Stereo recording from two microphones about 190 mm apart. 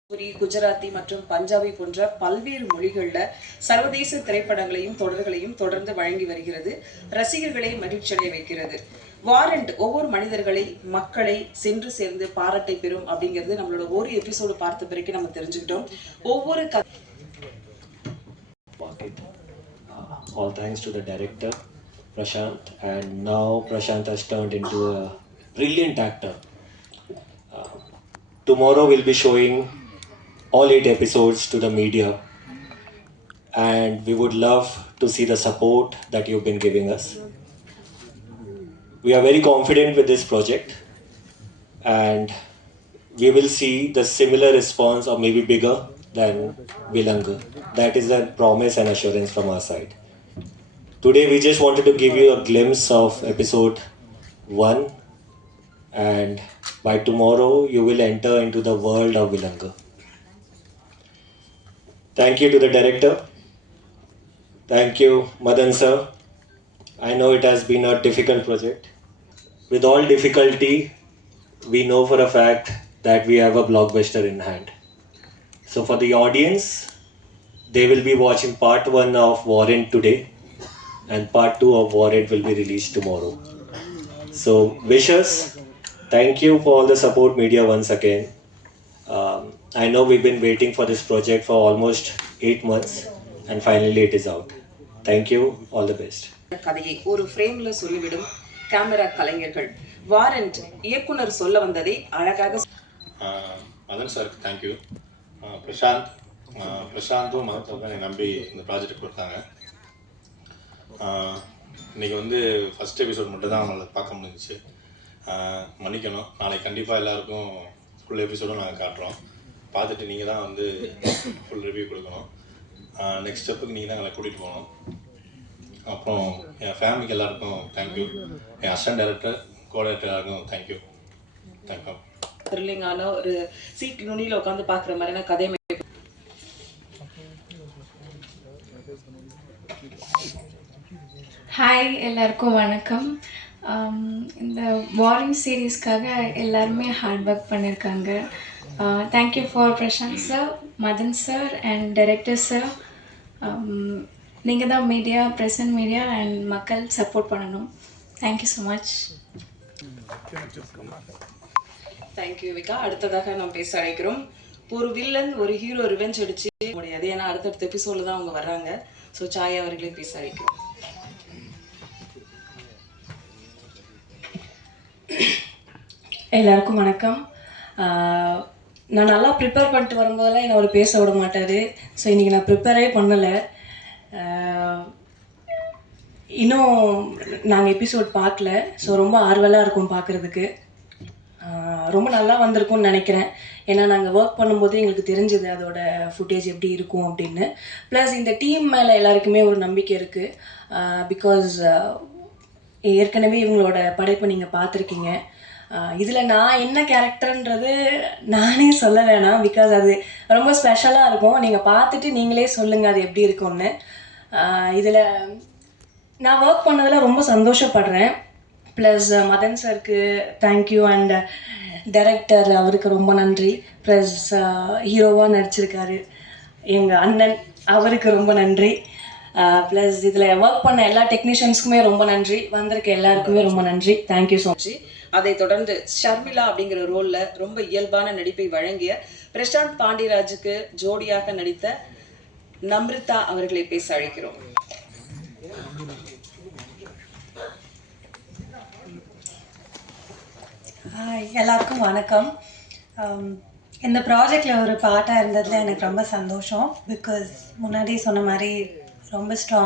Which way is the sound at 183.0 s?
80° right.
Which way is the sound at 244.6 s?
55° left (ahead or behind).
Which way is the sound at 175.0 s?
65° right (ahead or behind).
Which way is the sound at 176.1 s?
65° right (ahead or behind).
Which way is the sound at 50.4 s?
55° right (ahead or behind).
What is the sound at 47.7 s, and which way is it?
Speech, 45° right (ahead or behind).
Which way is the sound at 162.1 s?
60° right (ahead or behind).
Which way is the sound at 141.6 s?
60° right (ahead or behind).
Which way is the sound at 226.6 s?
90° right.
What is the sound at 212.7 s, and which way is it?
Speech, 80° right.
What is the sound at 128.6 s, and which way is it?
Speech, 50° right (ahead or behind).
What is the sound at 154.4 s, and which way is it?
A woman's voice, 75° right (ahead or behind).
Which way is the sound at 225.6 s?
65° right (ahead or behind).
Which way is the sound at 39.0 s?
40° right (ahead or behind).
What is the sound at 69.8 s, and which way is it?
Speech, 45° right (ahead or behind).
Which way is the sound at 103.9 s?
55° right (ahead or behind).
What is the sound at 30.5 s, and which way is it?
Speech, 40° right (ahead or behind).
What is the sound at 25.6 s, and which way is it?
Speech, 40° right (ahead or behind).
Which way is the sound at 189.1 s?
85° right.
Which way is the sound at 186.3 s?
90° right.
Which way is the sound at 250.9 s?
55° right (ahead or behind).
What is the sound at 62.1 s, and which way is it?
Speech, 45° right (ahead or behind).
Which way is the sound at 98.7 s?
65° right (ahead or behind).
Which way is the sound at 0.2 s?
65° right (ahead or behind).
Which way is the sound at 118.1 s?
50° right (ahead or behind).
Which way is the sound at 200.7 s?
75° right (ahead or behind).